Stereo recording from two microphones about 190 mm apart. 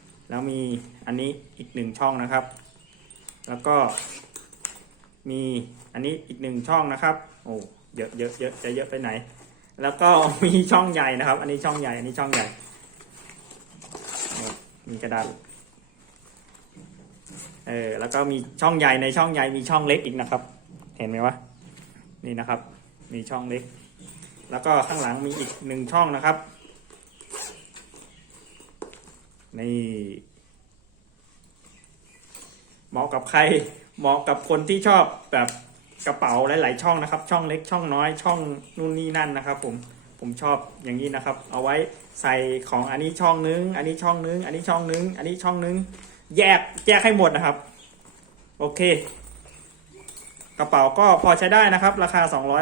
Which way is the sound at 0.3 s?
60° right (ahead or behind).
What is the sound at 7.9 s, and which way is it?
Speech, 65° right (ahead or behind).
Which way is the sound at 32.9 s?
60° right (ahead or behind).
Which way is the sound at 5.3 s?
60° right (ahead or behind).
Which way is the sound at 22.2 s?
50° right (ahead or behind).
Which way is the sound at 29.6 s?
60° right (ahead or behind).